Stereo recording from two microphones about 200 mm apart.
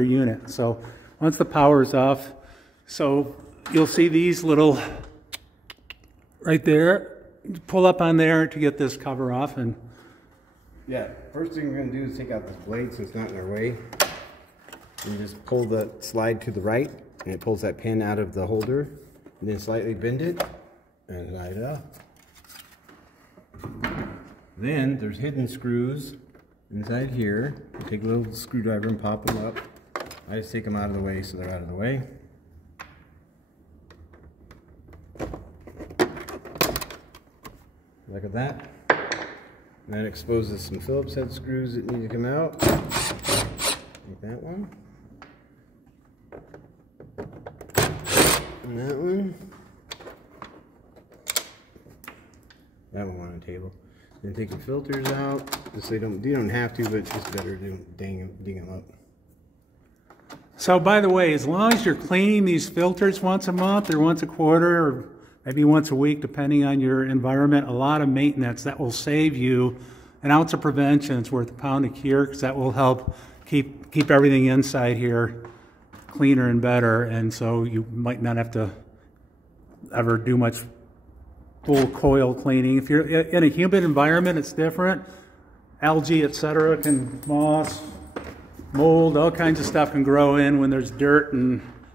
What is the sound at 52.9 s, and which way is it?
Speech, 50° left (ahead or behind).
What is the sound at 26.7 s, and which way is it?
Speech, 55° left (ahead or behind).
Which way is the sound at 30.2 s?
55° left (ahead or behind).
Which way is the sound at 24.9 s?
80° left.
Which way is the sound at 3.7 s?
5° left (ahead or behind).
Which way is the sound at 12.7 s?
35° left (ahead or behind).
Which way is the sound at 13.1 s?
45° left (ahead or behind).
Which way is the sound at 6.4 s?
5° right (ahead or behind).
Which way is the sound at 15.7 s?
45° left (ahead or behind).